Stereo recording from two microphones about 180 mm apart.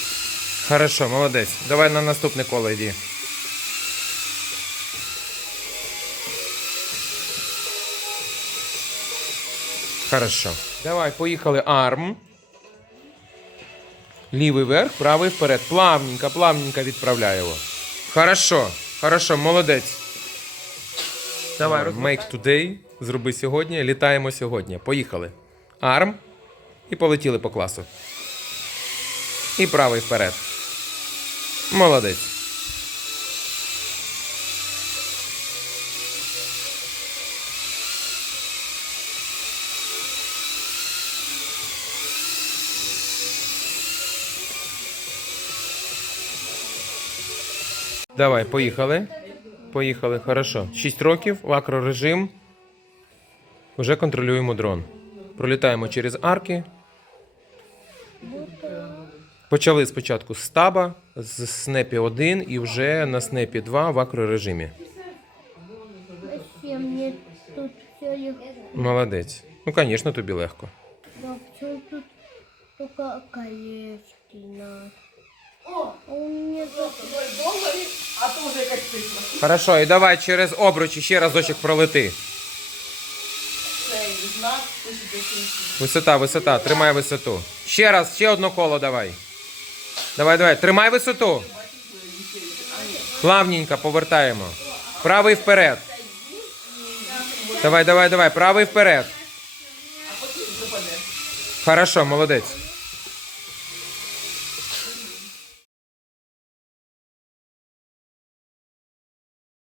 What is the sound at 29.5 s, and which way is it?
Speech, 5° left (ahead or behind).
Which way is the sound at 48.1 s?
5° left (ahead or behind).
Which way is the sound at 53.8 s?
5° left (ahead or behind).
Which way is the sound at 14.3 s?
5° right (ahead or behind).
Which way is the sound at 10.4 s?
5° left (ahead or behind).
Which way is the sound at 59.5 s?
Centre (ahead or behind).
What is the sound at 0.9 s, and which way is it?
Speech, 5° right (ahead or behind).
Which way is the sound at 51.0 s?
5° left (ahead or behind).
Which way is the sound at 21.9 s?
Centre (ahead or behind).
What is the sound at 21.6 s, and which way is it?
Speech, 5° right (ahead or behind).